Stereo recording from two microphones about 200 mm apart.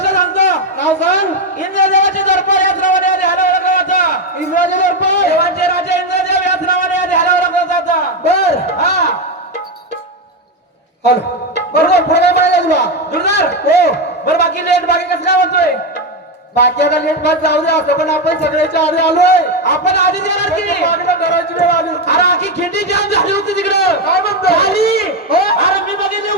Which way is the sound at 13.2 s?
55° left (ahead or behind).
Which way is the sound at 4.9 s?
60° left (ahead or behind).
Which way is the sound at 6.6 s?
35° left (ahead or behind).